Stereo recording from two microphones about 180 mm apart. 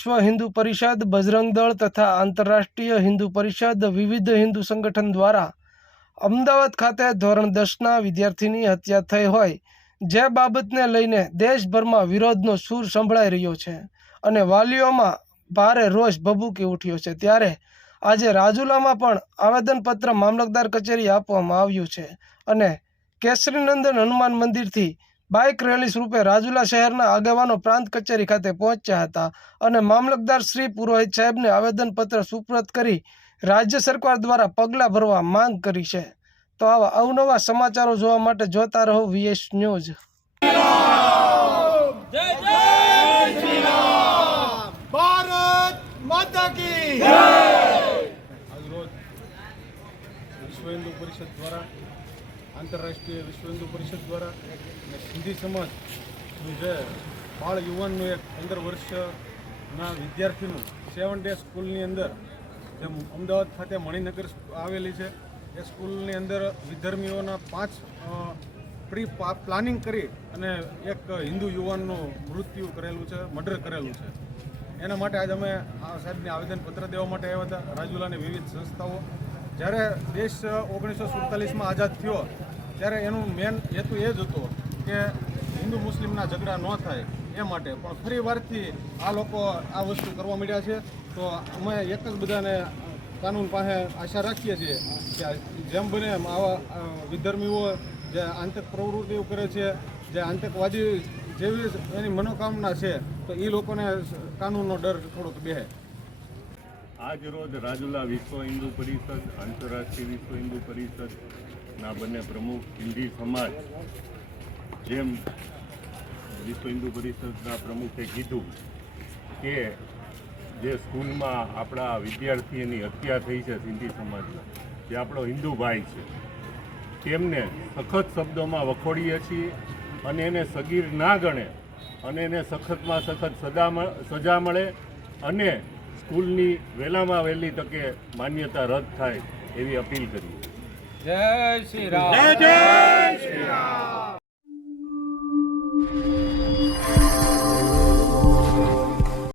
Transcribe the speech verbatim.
विश्व हिंदू परिषद, बजरंग दल तथा आंतरराष्ट्रीय हिंदू परिषद विविध हिंदू संगठन द्वारा अमदावाद खाते धोरण दसना विद्यार्थीनी हत्या थई होय जे बाबतने लईने देशभरमां विरोधनो सूर संभळाई रह्यो छे अने वालीओमां भारे रोष भभूकी उठ्यो छे। त्यारे આજે રાજુલામાં પણ આવેદનપત્ર મામલતદાર કચેરી આપવામાં આવ્યું છે અને કેસરીનંદન હનુમાન મંદિરથી બાઇક રેલી સ્વરૂપે રાજુલા શહેરના આગેવાનો પ્રાંત કચેરી ખાતે પહોંચ્યા હતા અને મામલતદાર શ્રી પુરોહિત સાહેબને આવેદનપત્ર સુપ્રત કરી રાજ્ય સરકાર દ્વારા પગલાં ભરવા માંગ કરી છે। તો આવા અવનવા સમાચારો જોવા માટે જોતા રહો વીએસ ન્યૂઝ। विश्व हिंदू परिषद द्वारा आंतरराष्ट्रीय विश्व हिंदू परिषद द्वारा सिंधी समाज जे बाळ युवानનું એક પંદર વર્ષના વિદ્યાર્થીનું સેવન ડે સ્કૂલની અંદર જે અમદાવાદ ખાતે મણિનગર આવેલી છે એ સ્કૂલની અંદર વિધર્મીઓના પાંચ પ્રી પ્લાનિંગ કરી અને એક હિન્દુ યુવાનનું મૃત્યુ કરેલું છે, મર્ડર કરેલું છે। એના માટે આજ અમે આ સાહેબને આવેદનપત્ર દેવા માટે આવ્યા હતા રાજુલાની વિવિધ સંસ્થાઓ। જ્યારે દેશ ઓગણીસો સુડતાલીસમાં આઝાદ થયો ત્યારે એનું મેન હેતુ એ જ હતો કે હિન્દુ મુસ્લિમના ઝઘડા ન થાય એ માટે, પણ ફરી વારથી આ લોકો આ વસ્તુ કરવા માંડ્યા છે। તો અમે એક જ બધાને કાનૂન પાસે આશા રાખીએ છીએ કે જેમ બને એમ આવા વિધર્મીઓ જે આંતક પ્રવૃત્તિઓ કરે છે, જે આતંકવાદી જેવી એની મનોકામના છે, તો એ લોકોને કાનૂનનો ડર થોડોક બેહે। આજ રોજ રાજુલા વિશ્વ હિન્દુ પરિષદ, આંતરરાષ્ટ્રીય વિશ્વ હિન્દુ પરિષદના બંને પ્રમુખ સિંધી સમાજ, જેમ વિશ્વ હિન્દુ પરિષદના પ્રમુખે કીધું કે જે સ્કૂલમાં આપણા વિદ્યાર્થીઓની હત્યા થઈ છે સિંધી સમાજના, જે આપણો હિન્દુ ભાઈ છે, તેમને સખત શબ્દોમાં વખોડીએ છીએ અને એને સગીર ના ગણે અને એને સખતમાં સખત સદા સજા મળે અને સ્કૂલની વહેલામાં વહેલી તકે માન્યતા રદ થાય એવી અપીલ કરી। જય શ્રી રામ, જય શ્રી રામ।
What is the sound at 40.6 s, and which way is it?
Crowd, centre (ahead or behind).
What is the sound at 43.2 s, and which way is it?
Battle cry, 5° left (ahead or behind).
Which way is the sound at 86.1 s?
Centre (ahead or behind).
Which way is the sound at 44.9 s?
Centre (ahead or behind).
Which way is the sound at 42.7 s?
35° left (ahead or behind).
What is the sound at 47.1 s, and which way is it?
Crowd, 10° left (ahead or behind).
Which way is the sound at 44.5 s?
30° left (ahead or behind).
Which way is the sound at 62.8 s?
10° right (ahead or behind).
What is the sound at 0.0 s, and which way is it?
Speech, 5° left (ahead or behind).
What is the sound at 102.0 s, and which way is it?
Speech, centre (ahead or behind).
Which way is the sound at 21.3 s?
10° left (ahead or behind).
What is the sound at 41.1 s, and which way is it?
Crowd, 25° left (ahead or behind).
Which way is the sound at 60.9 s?
10° right (ahead or behind).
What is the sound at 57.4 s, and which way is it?
Speech, centre (ahead or behind).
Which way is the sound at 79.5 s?
Centre (ahead or behind).